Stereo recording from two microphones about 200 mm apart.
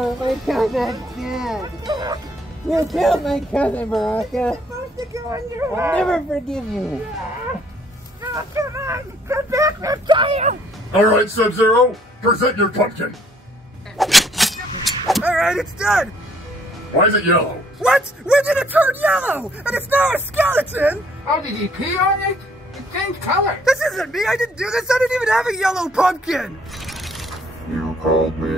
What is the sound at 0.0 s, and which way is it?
Speech, centre (ahead or behind).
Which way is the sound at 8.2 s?
15° right (ahead or behind).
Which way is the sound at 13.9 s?
Centre (ahead or behind).